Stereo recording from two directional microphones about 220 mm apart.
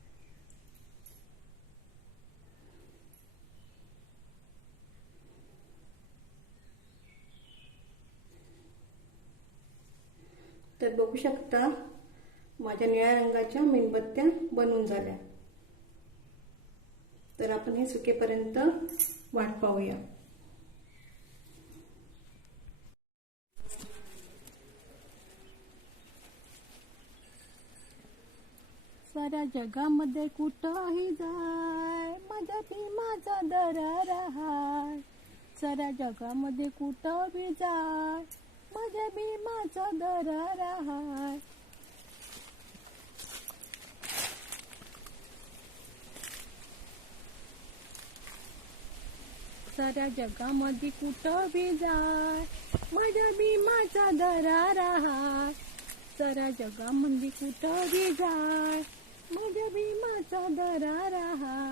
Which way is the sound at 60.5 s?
40° right (ahead or behind).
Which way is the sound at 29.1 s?
15° right (ahead or behind).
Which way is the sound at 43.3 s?
10° right (ahead or behind).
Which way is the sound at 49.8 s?
45° right (ahead or behind).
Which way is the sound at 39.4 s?
15° right (ahead or behind).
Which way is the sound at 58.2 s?
45° right (ahead or behind).